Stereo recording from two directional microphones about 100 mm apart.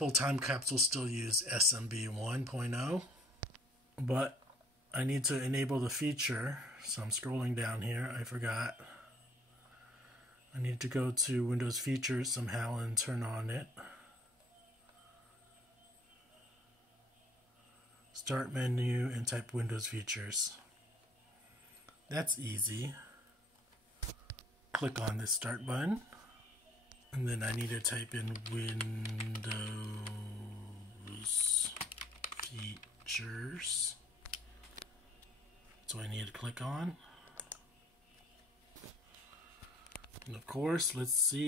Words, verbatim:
Both time capsules still use S M B one point oh, but I need to enable the feature, so I'm scrolling down here. I forgot. I need to go to Windows Features somehow and turn on it. Start menu and type Windows Features. That's easy. Click on this Start button. And then I need to type in Windows Features. So I need to click on. And of course, let's see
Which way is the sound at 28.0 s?
15° left (ahead or behind).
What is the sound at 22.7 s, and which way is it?
Speech, 25° right (ahead or behind).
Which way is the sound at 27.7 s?
5° left (ahead or behind).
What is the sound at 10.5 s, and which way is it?
Speech, 10° right (ahead or behind).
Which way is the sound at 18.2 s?
5° right (ahead or behind).